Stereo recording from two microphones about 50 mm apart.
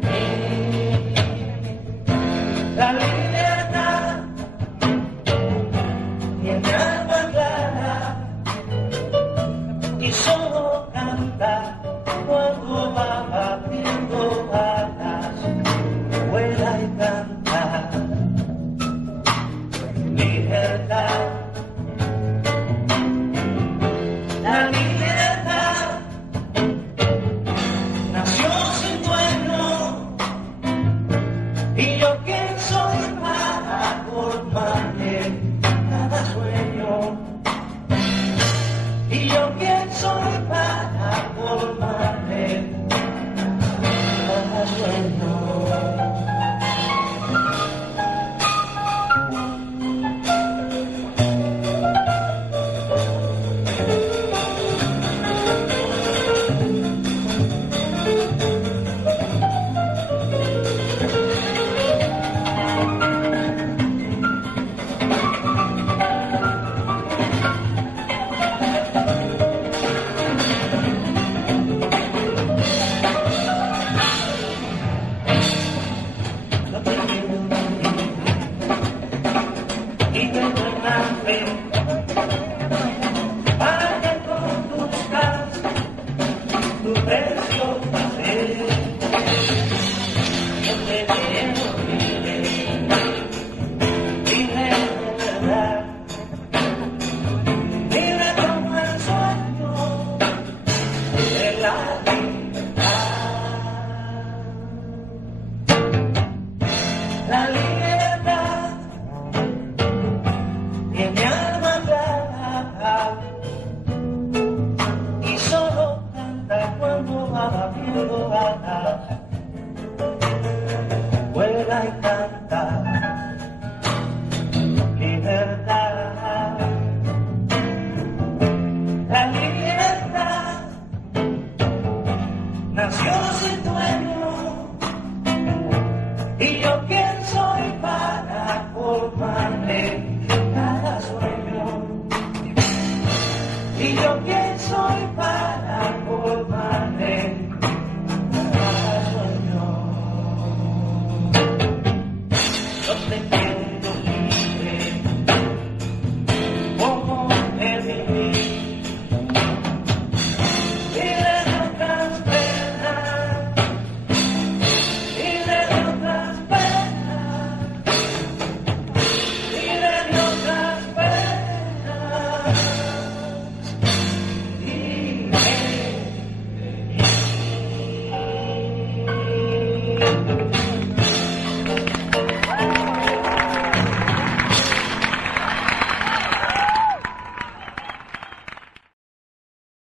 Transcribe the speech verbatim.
La libertad tiene agua clara y solo canta cuando va batiendo alas, vuela y canta. Libertad, la libertad nació sin dueño y yo quién soy para colmarle cada sueño, y yo quién soy para colmarle cada sueño. Para que conduzcas tu precio paseo, yo te quiero libre, libre de verdad, libre como el sueño de la libertad. La libertad en mi alma clara y solo canta cuando va batiendo alas, vuela y canta. Libertad, la libertad nació sin dueño y yo quién soy para colmarle cada sueño, y yo quién soy para colmarle cada sueño. Yo te quiero libre como el vivir, libre de otras penas, libre de otras penas, libre de otras penas.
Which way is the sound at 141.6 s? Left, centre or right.
Centre.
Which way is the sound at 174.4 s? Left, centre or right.
Left.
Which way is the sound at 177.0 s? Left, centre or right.
Left.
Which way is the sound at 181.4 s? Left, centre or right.
Left.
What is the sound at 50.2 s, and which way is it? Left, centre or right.
Music, left.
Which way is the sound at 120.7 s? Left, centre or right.
Left.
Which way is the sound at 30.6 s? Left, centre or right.
Centre.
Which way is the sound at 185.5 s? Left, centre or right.
Left.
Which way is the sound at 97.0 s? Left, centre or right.
Left.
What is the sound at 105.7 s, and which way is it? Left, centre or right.
Music, left.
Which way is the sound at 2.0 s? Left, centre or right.
Left.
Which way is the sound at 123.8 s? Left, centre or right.
Left.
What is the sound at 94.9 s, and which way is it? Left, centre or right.
Music, centre.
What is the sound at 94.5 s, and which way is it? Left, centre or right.
Music, centre.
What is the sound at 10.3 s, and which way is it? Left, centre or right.
Music, left.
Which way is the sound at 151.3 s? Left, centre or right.
Left.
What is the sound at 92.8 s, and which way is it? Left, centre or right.
Music, left.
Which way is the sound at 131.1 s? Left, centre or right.
Left.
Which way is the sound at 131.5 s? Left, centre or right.
Left.